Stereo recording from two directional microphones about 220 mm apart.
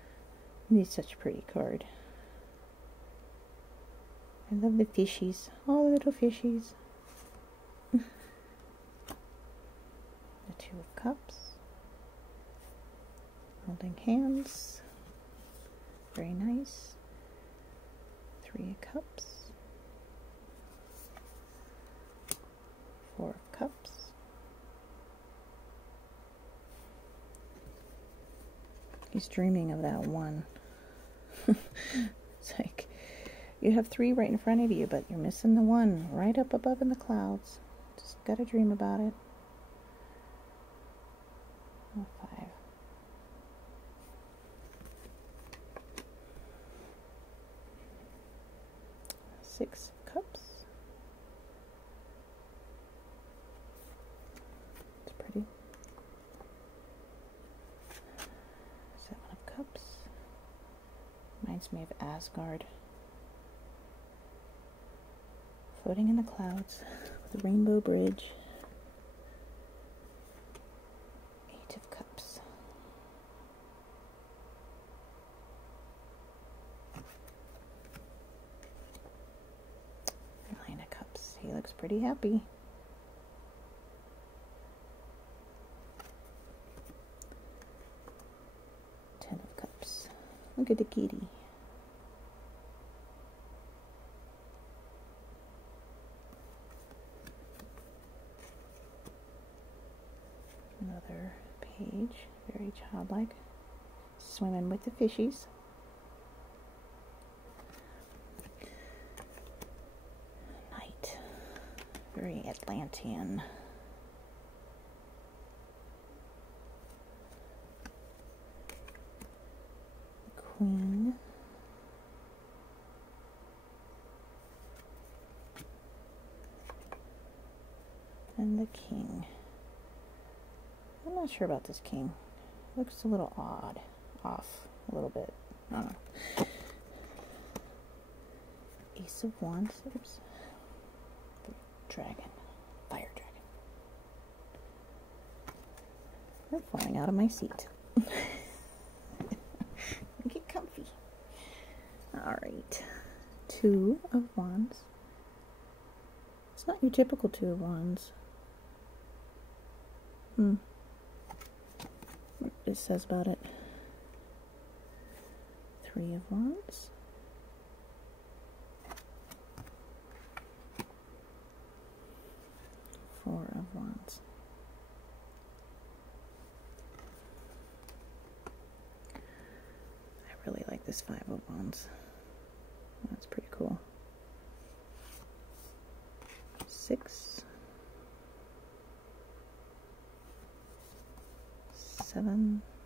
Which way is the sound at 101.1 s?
10° left (ahead or behind).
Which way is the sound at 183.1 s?
5° right (ahead or behind).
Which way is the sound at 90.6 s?
15° left (ahead or behind).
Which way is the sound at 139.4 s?
5° left (ahead or behind).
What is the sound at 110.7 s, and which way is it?
Whispering, 10° left (ahead or behind).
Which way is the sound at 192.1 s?
5° right (ahead or behind).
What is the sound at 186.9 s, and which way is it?
Speech, 5° right (ahead or behind).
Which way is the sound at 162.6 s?
35° left (ahead or behind).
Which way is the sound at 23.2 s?
Centre (ahead or behind).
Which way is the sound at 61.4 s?
5° left (ahead or behind).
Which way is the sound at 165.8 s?
25° left (ahead or behind).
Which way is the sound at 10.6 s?
Centre (ahead or behind).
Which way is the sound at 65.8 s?
5° left (ahead or behind).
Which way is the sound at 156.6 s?
25° left (ahead or behind).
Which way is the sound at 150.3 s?
5° left (ahead or behind).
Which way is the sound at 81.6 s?
10° left (ahead or behind).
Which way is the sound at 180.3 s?
10° right (ahead or behind).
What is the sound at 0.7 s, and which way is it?
Speech, centre (ahead or behind).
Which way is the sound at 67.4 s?
25° left (ahead or behind).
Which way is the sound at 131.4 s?
10° left (ahead or behind).